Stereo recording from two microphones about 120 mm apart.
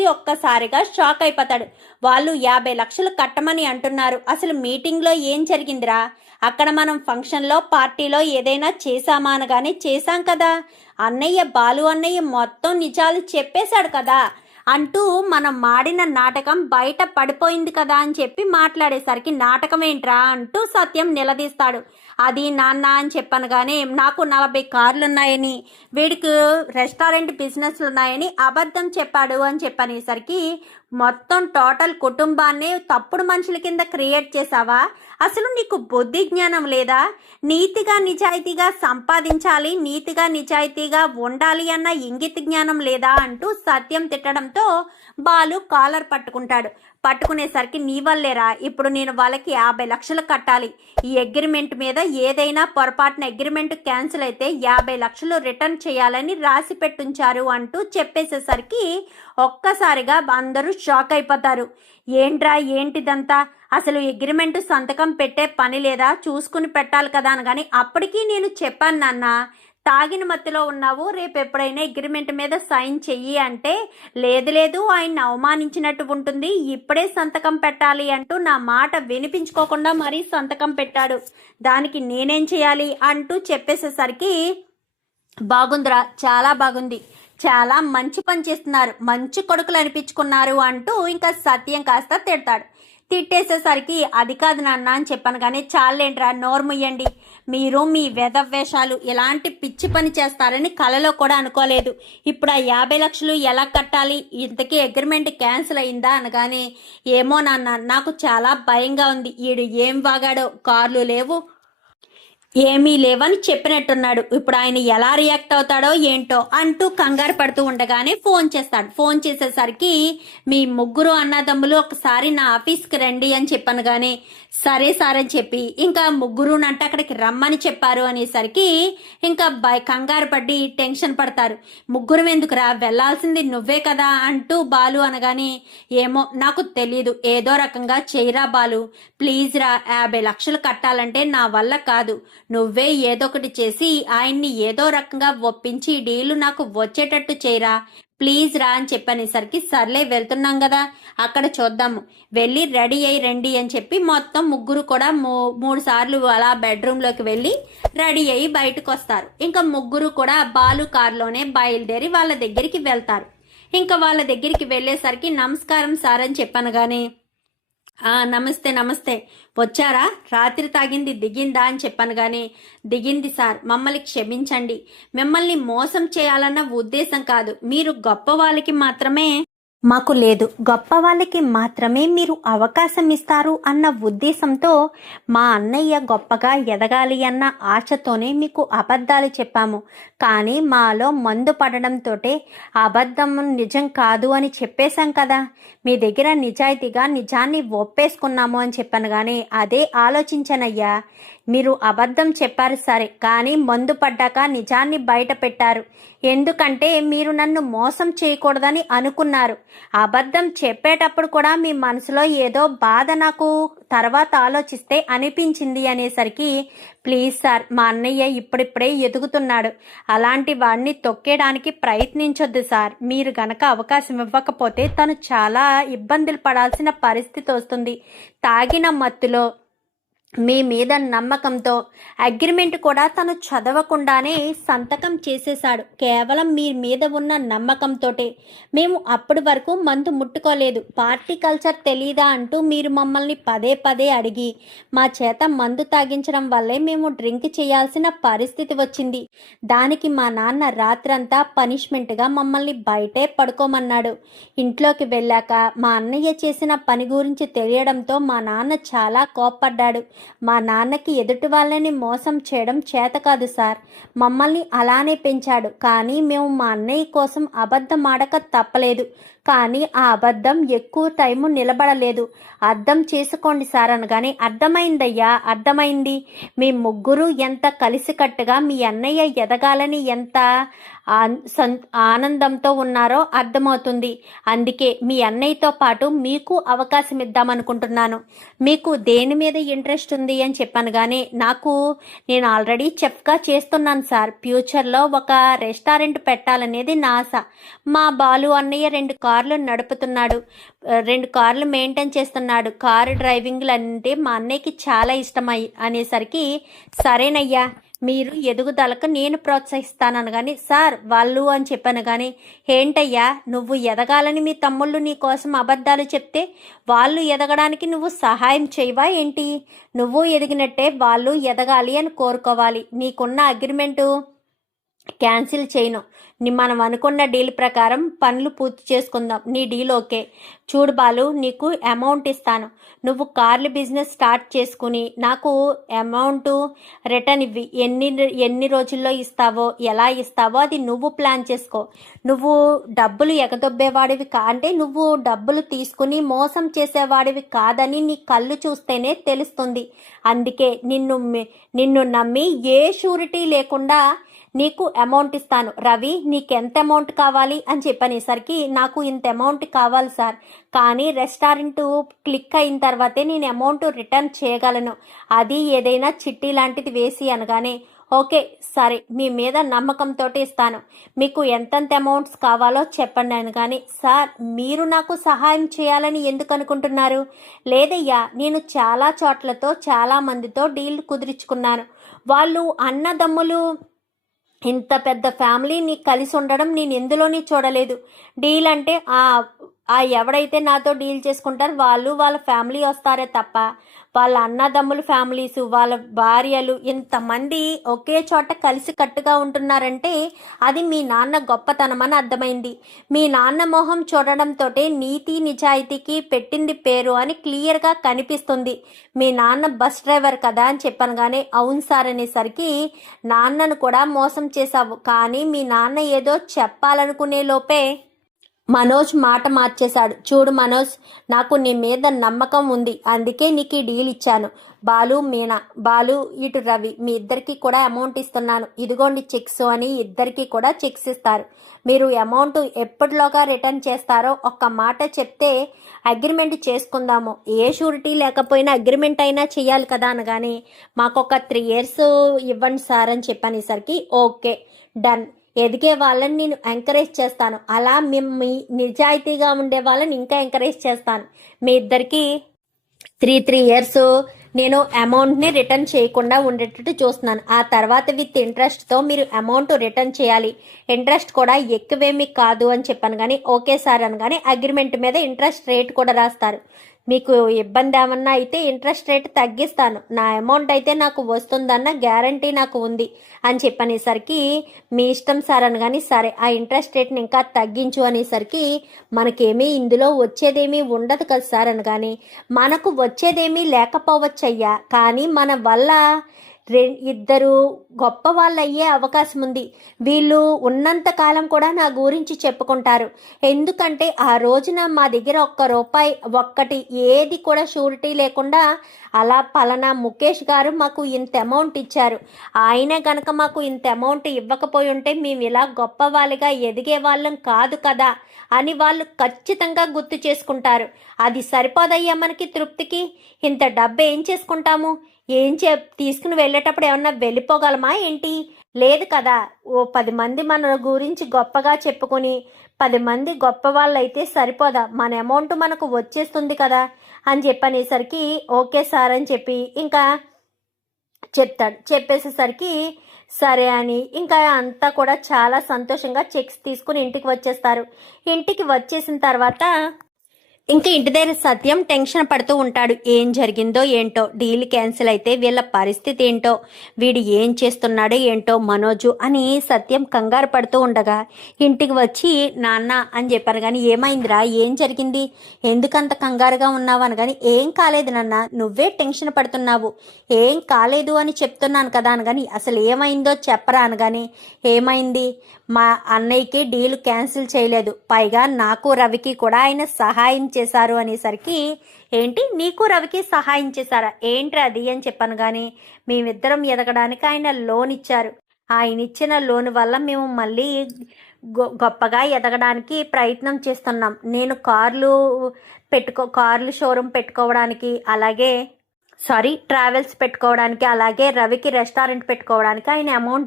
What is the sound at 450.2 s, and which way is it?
A woman's voice, 20° right (ahead or behind).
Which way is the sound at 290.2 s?
5° right (ahead or behind).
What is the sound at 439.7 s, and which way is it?
Speech, 20° left (ahead or behind).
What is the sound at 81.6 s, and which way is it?
A woman's voice, 20° left (ahead or behind).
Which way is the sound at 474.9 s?
20° right (ahead or behind).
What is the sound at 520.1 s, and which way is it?
A woman's voice, 20° right (ahead or behind).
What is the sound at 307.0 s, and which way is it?
Speech, 10° left (ahead or behind).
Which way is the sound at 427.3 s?
30° right (ahead or behind).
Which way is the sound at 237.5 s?
40° right (ahead or behind).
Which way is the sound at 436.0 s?
15° right (ahead or behind).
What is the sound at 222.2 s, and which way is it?
A woman's voice, 15° right (ahead or behind).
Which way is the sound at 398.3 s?
30° right (ahead or behind).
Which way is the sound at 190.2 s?
15° right (ahead or behind).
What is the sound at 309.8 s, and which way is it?
A woman's voice, 5° right (ahead or behind).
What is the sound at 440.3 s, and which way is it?
Speech, 15° right (ahead or behind).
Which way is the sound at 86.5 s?
20° left (ahead or behind).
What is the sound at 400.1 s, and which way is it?
Speech, 30° right (ahead or behind).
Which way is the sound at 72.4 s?
10° right (ahead or behind).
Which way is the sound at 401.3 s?
40° right (ahead or behind).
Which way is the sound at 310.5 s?
15° right (ahead or behind).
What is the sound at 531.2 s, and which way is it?
A woman's voice, 25° right (ahead or behind).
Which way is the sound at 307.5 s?
15° right (ahead or behind).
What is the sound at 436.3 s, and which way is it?
A woman's voice, 25° right (ahead or behind).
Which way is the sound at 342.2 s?
15° left (ahead or behind).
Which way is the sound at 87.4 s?
30° right (ahead or behind).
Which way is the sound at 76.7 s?
10° right (ahead or behind).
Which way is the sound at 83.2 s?
15° right (ahead or behind).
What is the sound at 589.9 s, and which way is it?
A woman's voice, 20° right (ahead or behind).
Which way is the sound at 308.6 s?
Centre (ahead or behind).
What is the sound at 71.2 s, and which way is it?
Speech, 25° left (ahead or behind).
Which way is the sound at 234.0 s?
10° right (ahead or behind).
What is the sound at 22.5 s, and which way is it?
A woman's voice, 50° right (ahead or behind).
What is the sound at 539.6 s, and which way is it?
A woman's voice, centre (ahead or behind).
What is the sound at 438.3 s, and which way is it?
Speech, 5° left (ahead or behind).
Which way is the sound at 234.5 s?
25° right (ahead or behind).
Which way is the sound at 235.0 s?
45° right (ahead or behind).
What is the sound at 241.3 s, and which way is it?
A woman's voice, 25° right (ahead or behind).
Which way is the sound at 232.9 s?
25° left (ahead or behind).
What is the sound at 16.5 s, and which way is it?
A woman's voice, 50° right (ahead or behind).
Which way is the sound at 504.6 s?
55° right (ahead or behind).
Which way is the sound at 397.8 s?
30° left (ahead or behind).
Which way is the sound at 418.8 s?
35° right (ahead or behind).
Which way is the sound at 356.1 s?
15° right (ahead or behind).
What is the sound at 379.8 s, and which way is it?
A woman's voice, 20° right (ahead or behind).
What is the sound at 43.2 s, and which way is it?
A woman's voice, 25° right (ahead or behind).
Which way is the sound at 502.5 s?
10° left (ahead or behind).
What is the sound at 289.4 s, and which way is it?
A woman's voice, 25° right (ahead or behind).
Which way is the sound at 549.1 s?
15° left (ahead or behind).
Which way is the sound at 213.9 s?
20° right (ahead or behind).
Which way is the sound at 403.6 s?
35° right (ahead or behind).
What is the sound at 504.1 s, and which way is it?
Speech, 80° right.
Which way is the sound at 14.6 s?
30° left (ahead or behind).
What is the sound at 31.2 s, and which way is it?
A woman's voice, 40° right (ahead or behind).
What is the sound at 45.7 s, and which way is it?
A woman's voice, 25° left (ahead or behind).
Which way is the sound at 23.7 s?
50° right (ahead or behind).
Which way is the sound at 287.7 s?
10° left (ahead or behind).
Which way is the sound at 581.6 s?
10° right (ahead or behind).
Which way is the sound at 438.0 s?
25° left (ahead or behind).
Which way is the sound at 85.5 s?
Centre (ahead or behind).